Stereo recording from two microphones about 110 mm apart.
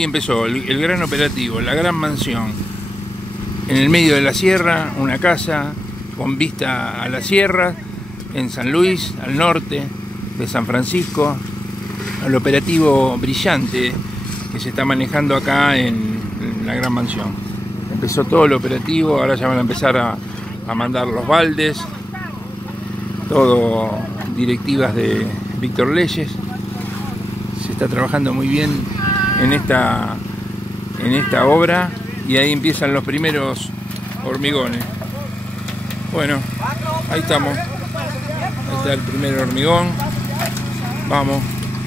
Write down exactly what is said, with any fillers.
Y empezó el, el gran operativo, la gran mansión, en el medio de la sierra, una casa con vista a la sierra, en San Luis, al norte de San Francisco, el operativo brillante que se está manejando acá en, en la gran mansión. Empezó todo el operativo, ahora ya van a empezar a, a mandar los baldes, todo directivas de Víctor Leyes. Se está trabajando muy bien en esta, en esta obra y ahí empiezan los primeros hormigones. Bueno, ahí estamos, ahí está el primer hormigón, vamos.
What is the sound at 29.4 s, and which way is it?
Speech, 15° left (ahead or behind).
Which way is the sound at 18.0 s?
25° left (ahead or behind).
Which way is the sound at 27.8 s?
10° right (ahead or behind).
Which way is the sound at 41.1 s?
Centre (ahead or behind).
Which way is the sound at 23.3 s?
10° left (ahead or behind).